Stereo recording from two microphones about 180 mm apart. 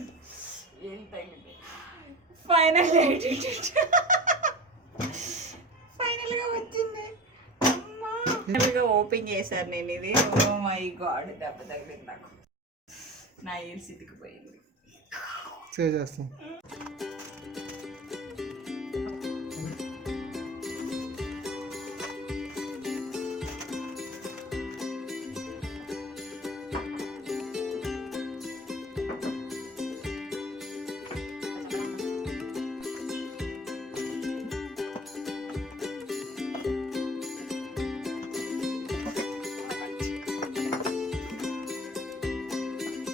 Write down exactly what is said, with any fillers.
ఏం టైం ఇది final edit ఫైనల్గా వచ్చింది అమ్మా ఫైనల్గా ఓపెన్ చేశాను నేను ఇది ఓ మై గాడ్ దెబ్బ తగిలింది నాకు నా ఇయర్ సితికిపోయింది సేవ్ చేస్తాం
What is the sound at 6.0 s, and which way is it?
Child singing, 30° right (ahead or behind).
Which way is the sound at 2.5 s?
35° right (ahead or behind).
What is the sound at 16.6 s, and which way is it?
Music, centre (ahead or behind).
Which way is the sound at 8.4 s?
55° right (ahead or behind).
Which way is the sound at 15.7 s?
65° right (ahead or behind).